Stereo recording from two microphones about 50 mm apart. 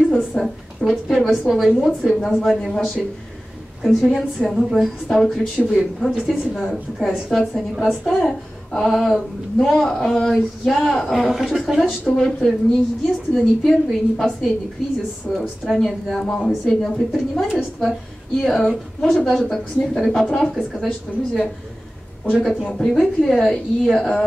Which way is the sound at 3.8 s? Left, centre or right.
Centre.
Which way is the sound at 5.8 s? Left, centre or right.
Centre.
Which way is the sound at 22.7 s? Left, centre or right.
Centre.